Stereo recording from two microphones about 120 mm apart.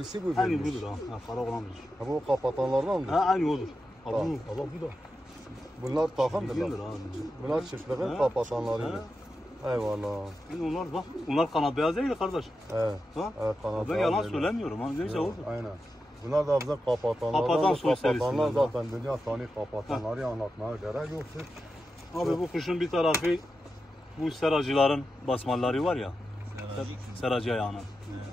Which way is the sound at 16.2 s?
30° right (ahead or behind).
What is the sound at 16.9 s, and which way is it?
Speech, 5° right (ahead or behind).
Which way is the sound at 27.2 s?
Centre (ahead or behind).